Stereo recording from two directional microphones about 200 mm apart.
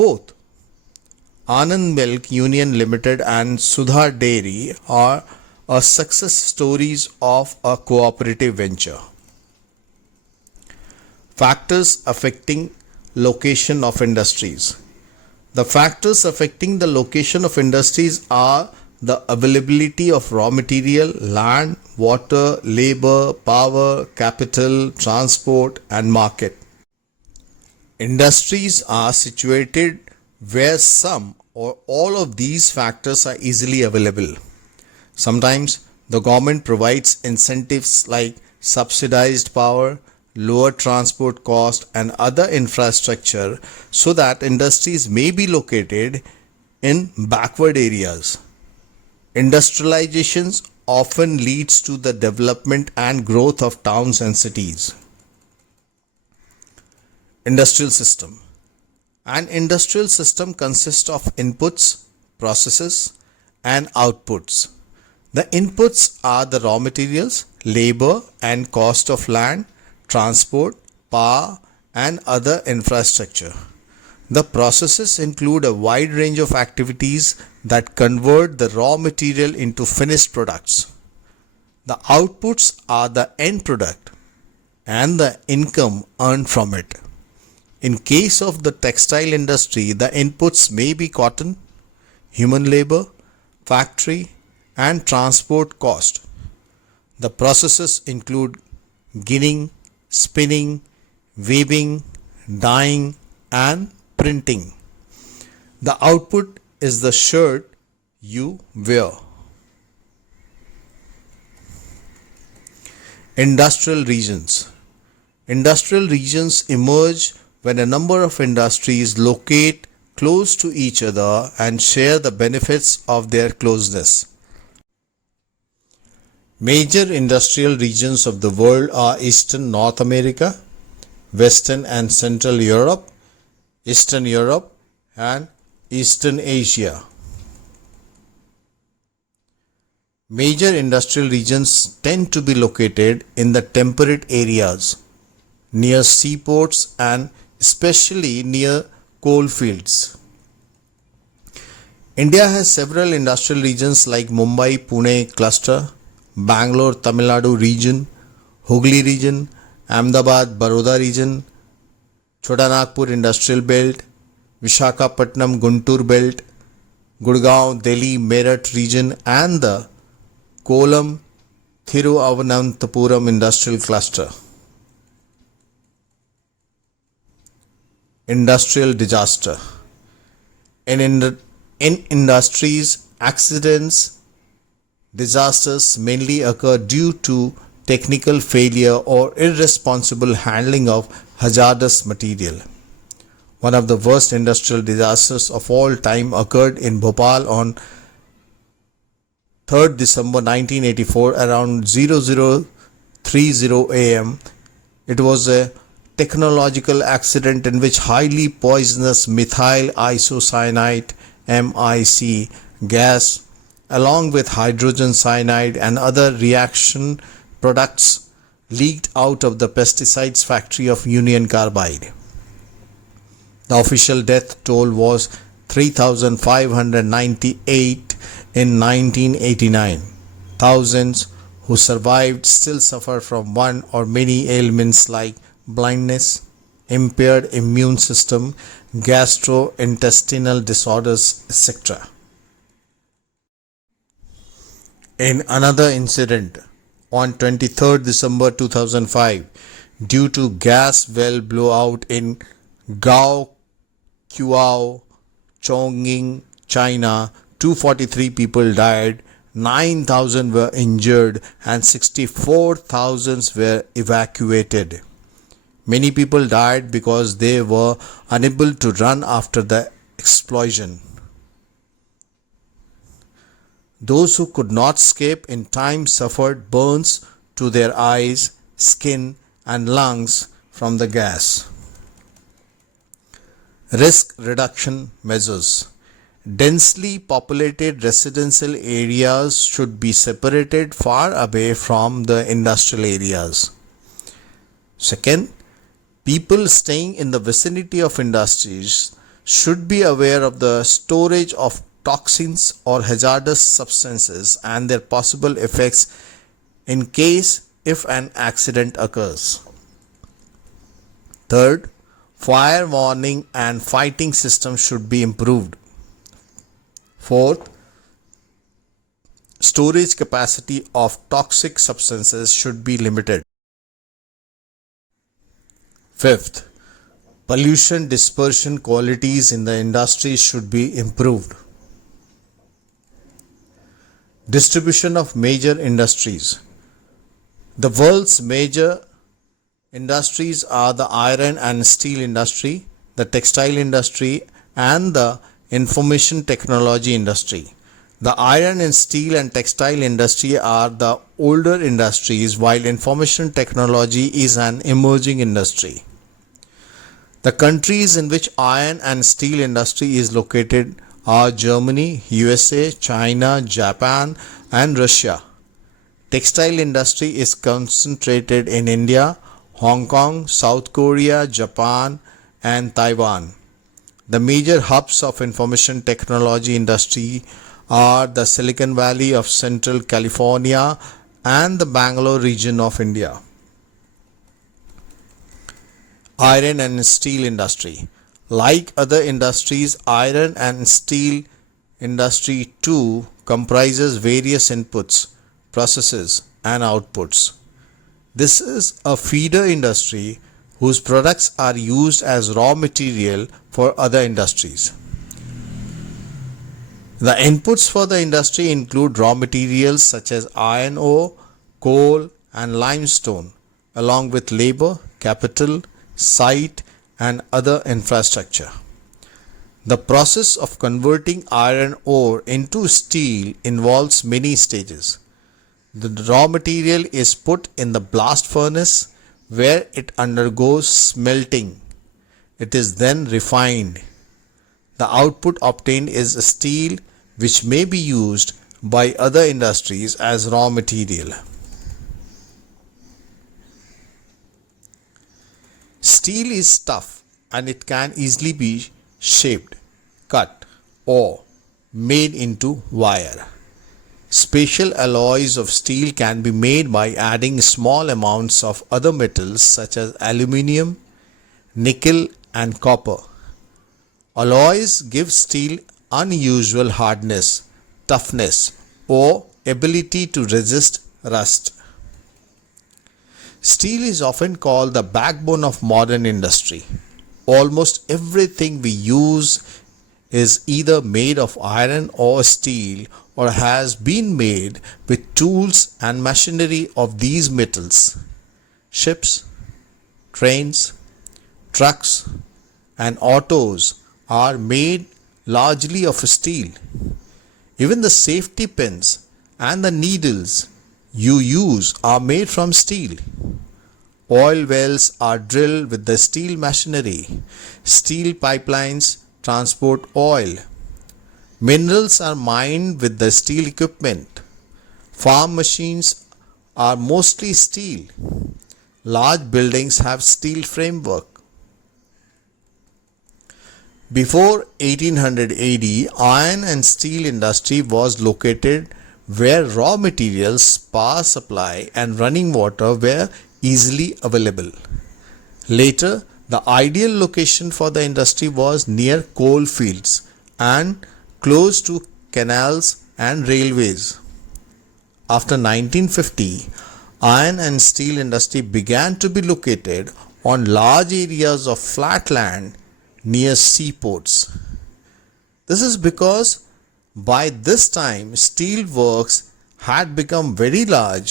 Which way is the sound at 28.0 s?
50° right (ahead or behind).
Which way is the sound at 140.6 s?
50° right (ahead or behind).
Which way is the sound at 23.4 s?
50° right (ahead or behind).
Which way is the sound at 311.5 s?
55° right (ahead or behind).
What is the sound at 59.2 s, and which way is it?
Speech, 50° right (ahead or behind).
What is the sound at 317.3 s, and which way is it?
Speech, 45° right (ahead or behind).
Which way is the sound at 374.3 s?
55° right (ahead or behind).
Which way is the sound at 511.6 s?
45° right (ahead or behind).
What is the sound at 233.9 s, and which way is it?
Speech, 50° right (ahead or behind).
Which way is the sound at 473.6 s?
35° right (ahead or behind).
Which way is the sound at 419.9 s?
50° right (ahead or behind).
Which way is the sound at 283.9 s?
50° right (ahead or behind).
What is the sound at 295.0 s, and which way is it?
Speech, 55° right (ahead or behind).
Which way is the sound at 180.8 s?
40° right (ahead or behind).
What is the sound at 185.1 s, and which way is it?
Speech, 40° right (ahead or behind).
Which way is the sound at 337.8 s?
45° right (ahead or behind).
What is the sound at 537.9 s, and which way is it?
Speech, 40° right (ahead or behind).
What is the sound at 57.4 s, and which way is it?
Speech, 50° right (ahead or behind).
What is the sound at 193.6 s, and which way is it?
Speech, 45° right (ahead or behind).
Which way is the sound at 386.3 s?
45° right (ahead or behind).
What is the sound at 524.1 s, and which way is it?
Speech, 45° right (ahead or behind).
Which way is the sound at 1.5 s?
50° right (ahead or behind).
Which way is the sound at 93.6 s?
55° right (ahead or behind).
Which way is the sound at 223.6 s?
45° right (ahead or behind).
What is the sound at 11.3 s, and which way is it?
Speech, 50° right (ahead or behind).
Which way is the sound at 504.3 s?
45° right (ahead or behind).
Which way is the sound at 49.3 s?
50° right (ahead or behind).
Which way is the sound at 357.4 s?
50° right (ahead or behind).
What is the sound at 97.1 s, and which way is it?
Speech, 50° right (ahead or behind).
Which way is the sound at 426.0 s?
55° right (ahead or behind).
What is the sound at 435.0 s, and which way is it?
Speech, 50° right (ahead or behind).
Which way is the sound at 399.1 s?
45° right (ahead or behind).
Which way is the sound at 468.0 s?
40° right (ahead or behind).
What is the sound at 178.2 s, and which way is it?
Speech, 40° right (ahead or behind).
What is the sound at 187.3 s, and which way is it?
Speech, 40° right (ahead or behind).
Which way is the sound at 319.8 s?
50° right (ahead or behind).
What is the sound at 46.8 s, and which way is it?
Speech, 50° right (ahead or behind).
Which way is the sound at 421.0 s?
50° right (ahead or behind).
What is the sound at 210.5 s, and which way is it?
A man's voice, 45° right (ahead or behind).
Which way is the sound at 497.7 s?
40° right (ahead or behind).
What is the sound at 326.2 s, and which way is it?
Speech, 50° right (ahead or behind).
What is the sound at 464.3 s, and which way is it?
Speech, 45° right (ahead or behind).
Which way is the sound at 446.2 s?
40° right (ahead or behind).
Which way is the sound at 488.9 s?
45° right (ahead or behind).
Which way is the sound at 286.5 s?
50° right (ahead or behind).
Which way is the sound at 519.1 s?
40° right (ahead or behind).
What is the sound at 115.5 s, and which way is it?
Speech, 50° right (ahead or behind).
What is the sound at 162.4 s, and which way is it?
Speech, 45° right (ahead or behind).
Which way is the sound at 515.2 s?
45° right (ahead or behind).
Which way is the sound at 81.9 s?
50° right (ahead or behind).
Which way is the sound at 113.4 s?
50° right (ahead or behind).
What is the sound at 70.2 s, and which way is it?
Speech, 50° right (ahead or behind).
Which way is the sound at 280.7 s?
55° right (ahead or behind).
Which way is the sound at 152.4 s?
40° right (ahead or behind).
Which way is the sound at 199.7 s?
45° right (ahead or behind).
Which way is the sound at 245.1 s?
45° right (ahead or behind).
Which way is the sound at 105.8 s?
55° right (ahead or behind).